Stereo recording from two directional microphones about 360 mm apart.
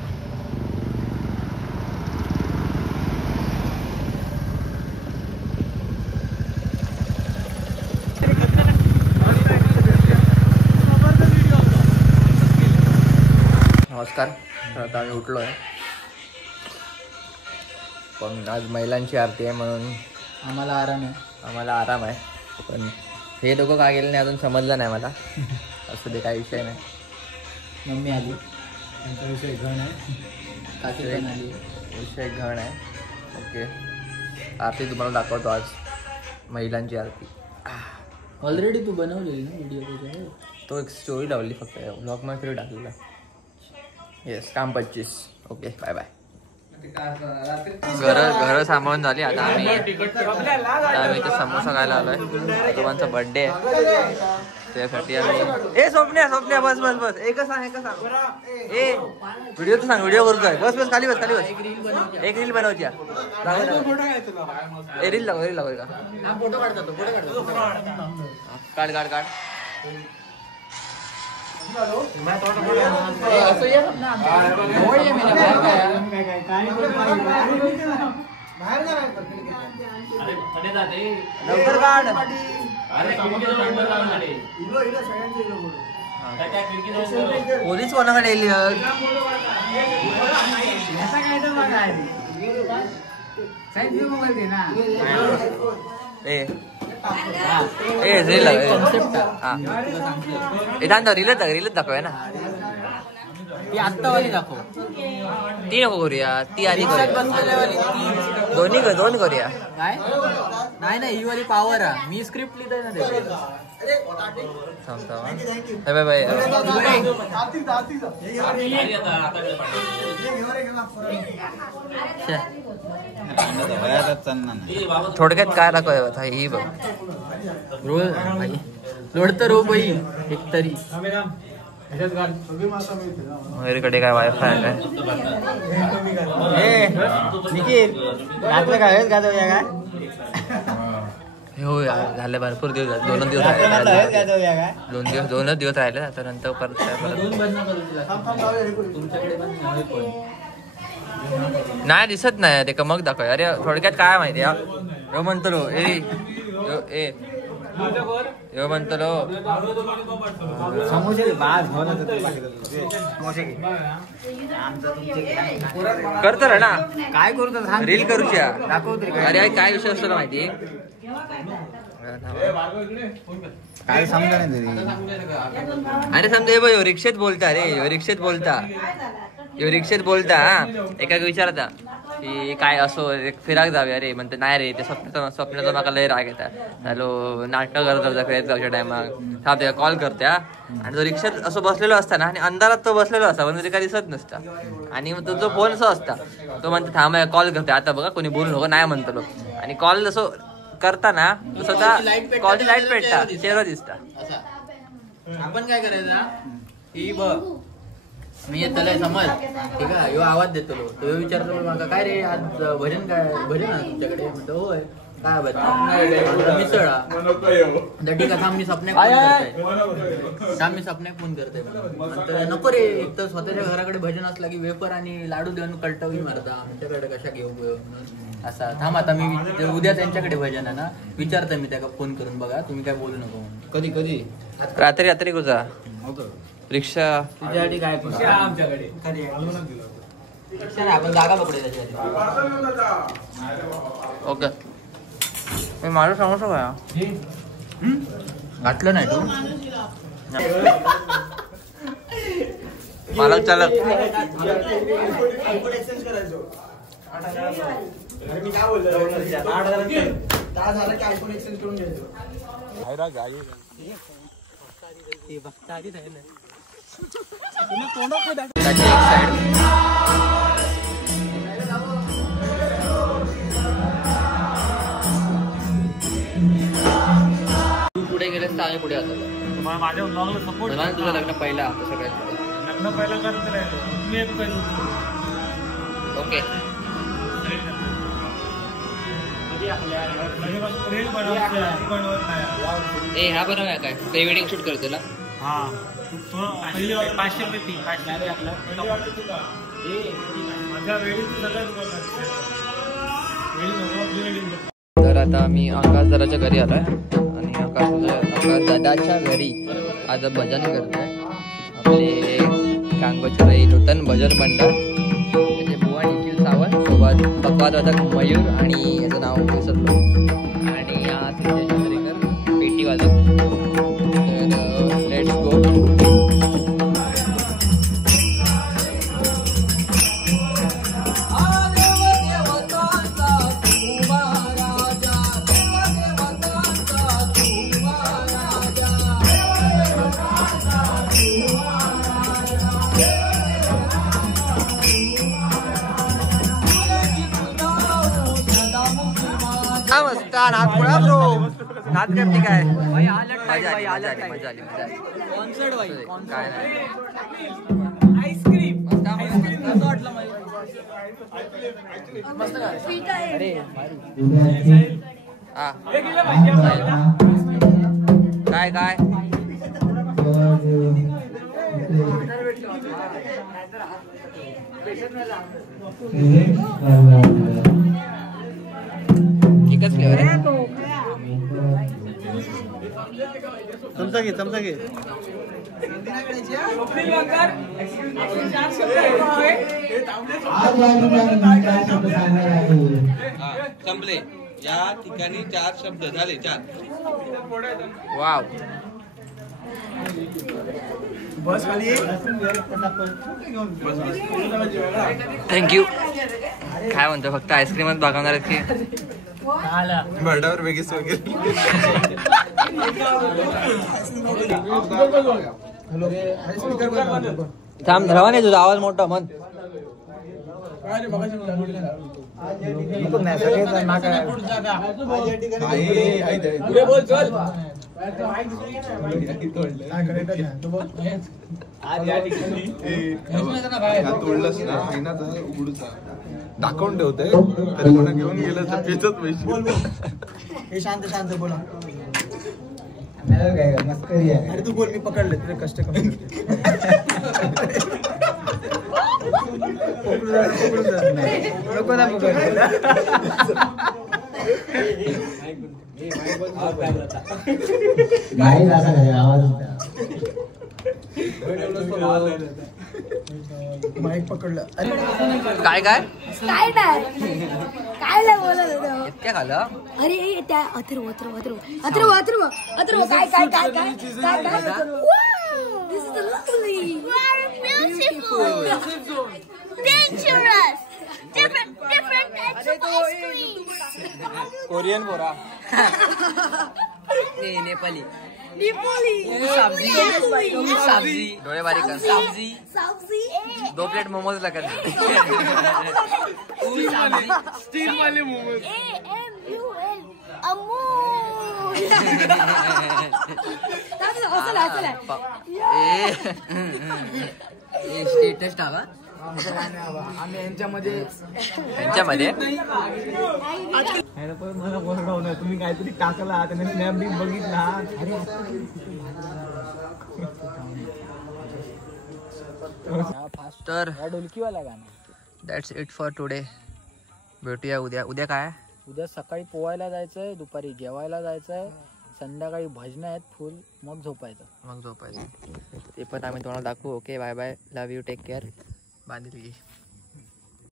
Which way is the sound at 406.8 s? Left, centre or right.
Centre.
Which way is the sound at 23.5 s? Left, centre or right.
Right.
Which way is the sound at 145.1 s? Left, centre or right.
Centre.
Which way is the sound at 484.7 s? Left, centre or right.
Centre.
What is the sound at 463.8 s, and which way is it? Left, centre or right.
A woman's voice, centre.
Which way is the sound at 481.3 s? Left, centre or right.
Right.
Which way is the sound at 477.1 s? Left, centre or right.
Right.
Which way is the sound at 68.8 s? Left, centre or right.
Centre.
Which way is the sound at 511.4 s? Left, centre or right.
Centre.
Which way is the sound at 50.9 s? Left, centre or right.
Centre.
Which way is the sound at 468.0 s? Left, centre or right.
Centre.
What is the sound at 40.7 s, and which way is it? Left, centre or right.
Speech, centre.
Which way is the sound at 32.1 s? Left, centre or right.
Centre.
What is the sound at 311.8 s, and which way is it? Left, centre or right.
Tabla, centre.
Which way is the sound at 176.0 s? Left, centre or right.
Centre.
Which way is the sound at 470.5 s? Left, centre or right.
Centre.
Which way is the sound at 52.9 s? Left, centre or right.
Centre.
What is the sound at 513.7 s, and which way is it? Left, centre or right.
Speech, right.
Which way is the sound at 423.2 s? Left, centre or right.
Centre.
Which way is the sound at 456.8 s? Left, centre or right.
Centre.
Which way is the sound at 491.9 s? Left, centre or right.
Right.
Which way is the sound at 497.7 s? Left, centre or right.
Right.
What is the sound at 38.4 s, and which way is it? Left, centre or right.
Speech, centre.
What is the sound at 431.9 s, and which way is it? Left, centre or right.
A man's voice, centre.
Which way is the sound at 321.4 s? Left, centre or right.
Centre.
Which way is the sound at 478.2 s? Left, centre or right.
Centre.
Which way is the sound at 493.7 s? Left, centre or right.
Centre.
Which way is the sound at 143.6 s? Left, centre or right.
Right.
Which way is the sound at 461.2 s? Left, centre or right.
Centre.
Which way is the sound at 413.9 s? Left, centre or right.
Centre.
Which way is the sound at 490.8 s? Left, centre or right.
Right.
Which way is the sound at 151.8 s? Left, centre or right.
Centre.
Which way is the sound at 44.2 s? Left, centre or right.
Centre.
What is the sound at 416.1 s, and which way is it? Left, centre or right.
A man's voice, centre.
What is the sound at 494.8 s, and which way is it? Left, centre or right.
Speech, right.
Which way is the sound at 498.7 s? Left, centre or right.
Centre.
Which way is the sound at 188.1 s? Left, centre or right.
Centre.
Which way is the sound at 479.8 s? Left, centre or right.
Right.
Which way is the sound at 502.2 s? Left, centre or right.
Right.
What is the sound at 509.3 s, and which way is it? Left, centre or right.
A man's voice, centre.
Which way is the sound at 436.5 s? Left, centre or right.
Centre.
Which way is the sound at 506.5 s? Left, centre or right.
Right.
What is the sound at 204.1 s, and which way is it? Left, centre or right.
Speech, centre.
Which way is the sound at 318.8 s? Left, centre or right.
Centre.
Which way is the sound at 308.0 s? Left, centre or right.
Centre.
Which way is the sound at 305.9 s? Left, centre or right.
Centre.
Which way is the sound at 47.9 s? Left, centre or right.
Centre.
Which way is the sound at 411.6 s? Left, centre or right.
Centre.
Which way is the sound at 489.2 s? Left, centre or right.
Centre.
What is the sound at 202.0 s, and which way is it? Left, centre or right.
Speech, centre.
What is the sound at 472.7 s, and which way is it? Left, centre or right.
A woman's voice, centre.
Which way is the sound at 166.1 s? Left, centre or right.
Centre.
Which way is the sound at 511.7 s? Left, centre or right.
Centre.